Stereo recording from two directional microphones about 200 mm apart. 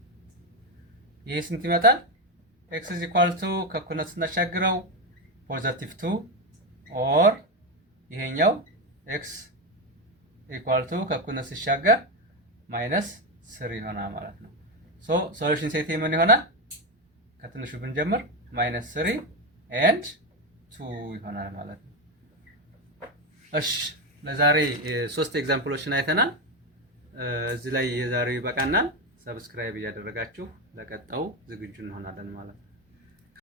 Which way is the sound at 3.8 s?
45° right (ahead or behind).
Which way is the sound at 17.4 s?
45° right (ahead or behind).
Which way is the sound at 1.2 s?
55° right (ahead or behind).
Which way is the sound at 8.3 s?
40° right (ahead or behind).